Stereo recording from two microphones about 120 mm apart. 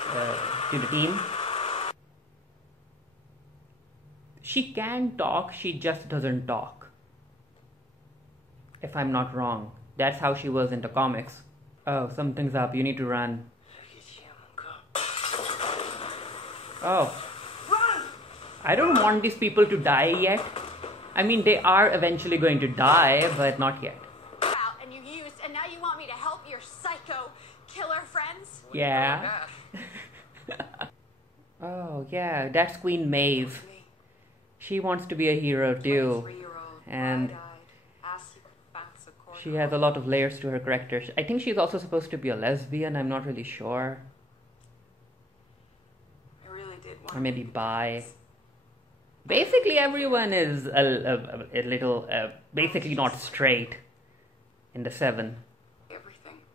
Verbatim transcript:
uh, to the team. She can talk, she just doesn't talk, if I'm not wrong. That's how she was in the comics. Oh, something's up, you need to run. Oh. I don't want these people to die yet. I mean, they are eventually going to die, but not yet. And you used, and now you want me to help your psycho killer friends? Yeah. Oh, yeah, that's Queen Maeve. She wants to be a hero too. And she has a lot of layers to her character. I think she's also supposed to be a lesbian, I'm not really sure. I really did want or maybe bi. Basically, everyone is a, a, a little, uh, basically not straight in the Seven. Everything.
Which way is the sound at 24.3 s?
55° left (ahead or behind).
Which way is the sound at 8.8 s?
20° right (ahead or behind).